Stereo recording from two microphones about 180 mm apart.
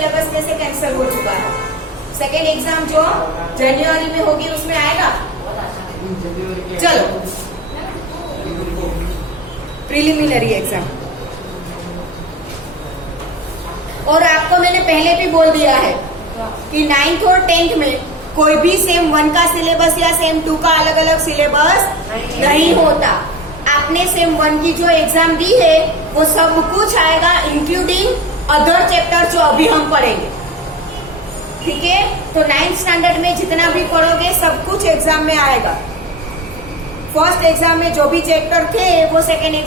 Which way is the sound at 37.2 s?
35° right (ahead or behind).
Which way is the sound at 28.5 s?
40° right (ahead or behind).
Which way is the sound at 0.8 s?
55° right (ahead or behind).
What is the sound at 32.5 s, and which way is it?
A woman's voice, 45° right (ahead or behind).